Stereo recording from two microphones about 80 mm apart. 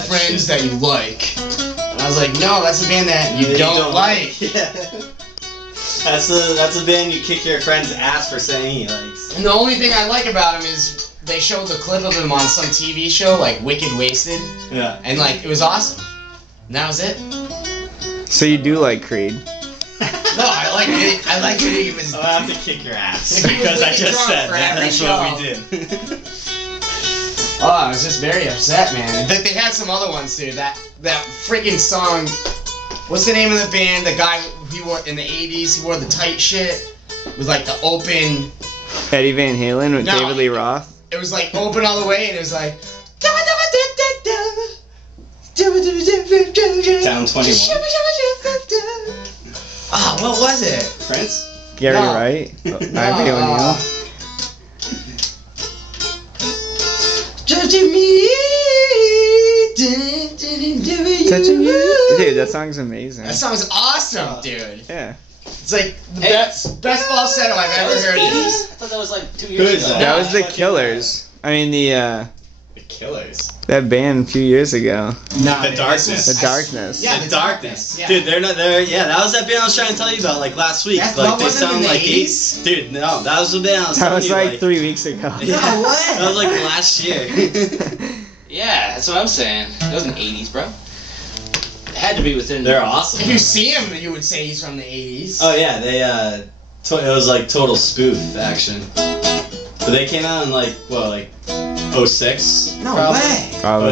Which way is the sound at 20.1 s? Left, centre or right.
Centre.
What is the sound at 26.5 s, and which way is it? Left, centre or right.
Music, centre.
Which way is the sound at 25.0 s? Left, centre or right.
Centre.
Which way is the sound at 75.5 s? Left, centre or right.
Centre.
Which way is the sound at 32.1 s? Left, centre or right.
Centre.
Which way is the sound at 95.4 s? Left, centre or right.
Left.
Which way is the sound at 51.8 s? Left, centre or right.
Centre.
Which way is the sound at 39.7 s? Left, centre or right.
Centre.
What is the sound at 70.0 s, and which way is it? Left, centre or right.
Speech, centre.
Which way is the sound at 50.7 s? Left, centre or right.
Centre.